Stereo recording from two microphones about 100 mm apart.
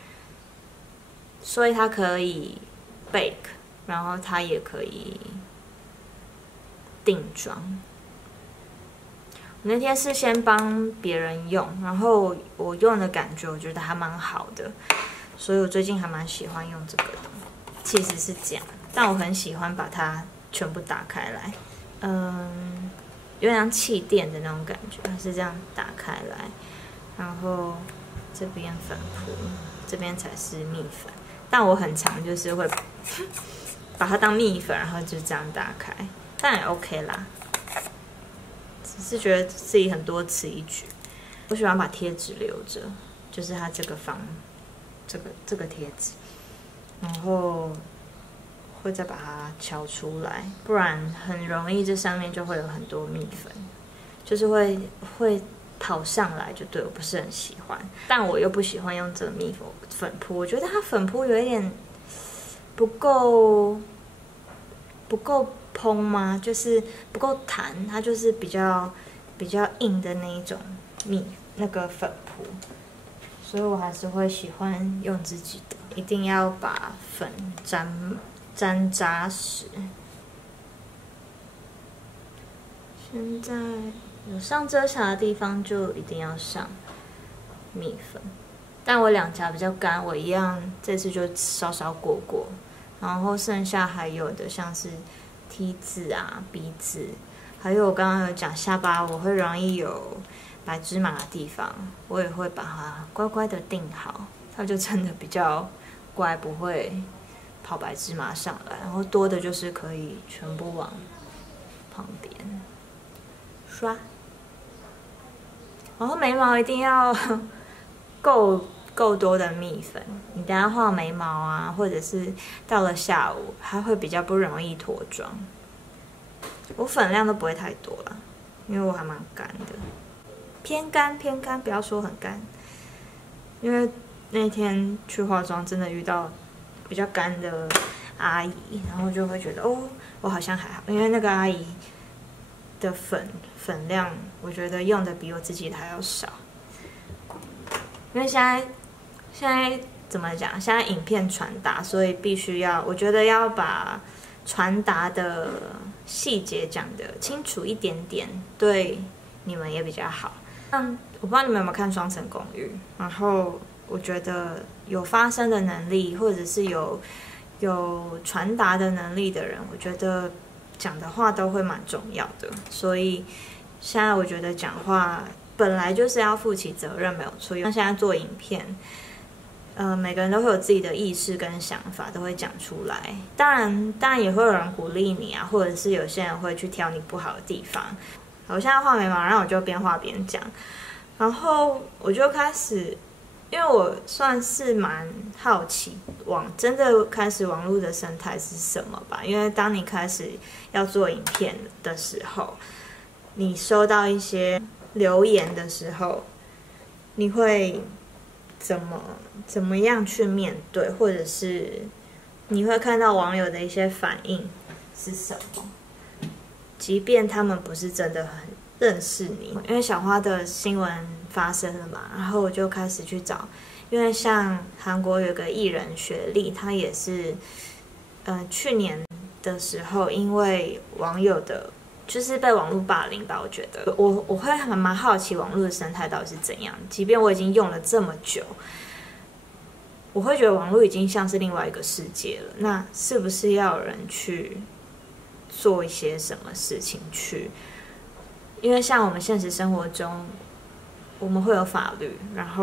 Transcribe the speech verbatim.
所以它可以 bake， 然后它也可以定妆。我那天是先帮别人用，然后我用的感觉我觉得还蛮好的，所以我最近还蛮喜欢用这个的。其实是这样，但我很喜欢把它全部打开来，嗯，有点像气垫的那种感觉，它是这样打开来，然后这边粉扑，这边才是蜜粉。但我很常就是会把它当蜜粉，然后就这样打开，但也 OK 啦。只是觉得自己很多此一举。我喜欢把贴纸留着，就是它这个方，这个这个贴纸，然后会再把它敲出来，不然很容易这上面就会有很多蜜粉，就是会会跑上来，就对我不是很喜欢。但我又不喜欢用这个蜜粉粉扑，我觉得它粉扑有一点不够不够蓬吗？就是不够弹，它就是比较比较硬的那一种蜜那个粉扑，所以我还是会喜欢用自己的，一定要把粉沾沾扎实。现在有上遮瑕的地方就一定要上蜜粉，但我两颊比较干，我一样这次就稍稍过过，然后剩下还有的像是 T 字啊、鼻子，还有我刚刚有讲下巴，我会容易有白芝麻的地方，我也会把它乖乖的定好，它就真的比较乖，不会跑白芝麻上来，然后多的就是可以全部往旁边刷。然后眉毛一定要够够多的蜜粉，你等一下画眉毛啊，或者是到了下午，它会比较不容易脱妆。我粉量都不会太多啦，因为我还蛮干的，偏干偏干，不要说很干。因为那天去化妆真的遇到比较干的阿姨，然后就会觉得哦，我好像还好，因为那个阿姨的粉粉量，我觉得用的比我自己的还要少。因为现在现在怎么讲？现在影片传达，所以必须要，我觉得要把传达的细节讲得清楚一点点，对你们也比较好。嗯，我不知道你们有没有看《双层公寓》，然后我觉得有发声的能力，或者是有有传达的能力的人，我觉得讲的话都会蛮重要的。所以现在我觉得讲话本来就是要负起责任，没有错。像现在做影片，呃，每个人都会有自己的意识跟想法，都会讲出来。当然，当然也会有人鼓励你啊，或者是有些人会去挑你不好的地方。我现在画眉毛，然后我就边画边讲，然后我就开始，因为我算是蛮好奇网真的开始网络的生态是什么吧。因为当你开始要做影片的时候，你收到一些留言的时候，你会怎么怎么样去面对，或者是你会看到网友的一些反应是什么？即便他们不是真的很认识你，因为小花的新闻发生了嘛，然后我就开始去找，因为像韩国有个艺人雪莉，她也是，呃，去年的时候因为网友的。就是被网络霸凌吧，我觉得我我会还蛮好奇网络的生态到底是怎样。即便我已经用了这么久，我会觉得网络已经像是另外一个世界了。那是不是要有人去做一些什么事情去？因为像我们现实生活中，我们会有法律，然后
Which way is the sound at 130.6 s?
Centre (ahead or behind).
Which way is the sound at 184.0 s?
Centre (ahead or behind).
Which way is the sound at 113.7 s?
Centre (ahead or behind).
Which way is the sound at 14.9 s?
15° left (ahead or behind).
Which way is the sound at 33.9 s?
Centre (ahead or behind).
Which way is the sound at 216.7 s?
Centre (ahead or behind).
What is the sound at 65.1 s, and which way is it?
Speech, 5° left (ahead or behind).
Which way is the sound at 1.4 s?
Centre (ahead or behind).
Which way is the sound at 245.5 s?
Centre (ahead or behind).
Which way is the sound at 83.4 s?
Centre (ahead or behind).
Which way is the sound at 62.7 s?
5° left (ahead or behind).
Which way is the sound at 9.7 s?
Centre (ahead or behind).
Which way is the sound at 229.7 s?
Centre (ahead or behind).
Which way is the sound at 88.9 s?
5° left (ahead or behind).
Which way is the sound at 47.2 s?
Centre (ahead or behind).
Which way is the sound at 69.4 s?
Centre (ahead or behind).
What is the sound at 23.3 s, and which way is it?
A woman's voice, 5° right (ahead or behind).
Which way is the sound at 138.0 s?
5° left (ahead or behind).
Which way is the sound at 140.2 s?
Centre (ahead or behind).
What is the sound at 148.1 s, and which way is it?
A woman's voice, 10° left (ahead or behind).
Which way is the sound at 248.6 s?
Centre (ahead or behind).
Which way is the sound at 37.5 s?
20° left (ahead or behind).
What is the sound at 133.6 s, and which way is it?
A woman's voice, 5° right (ahead or behind).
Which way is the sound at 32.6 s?
20° left (ahead or behind).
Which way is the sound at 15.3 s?
Centre (ahead or behind).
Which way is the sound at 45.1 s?
5° left (ahead or behind).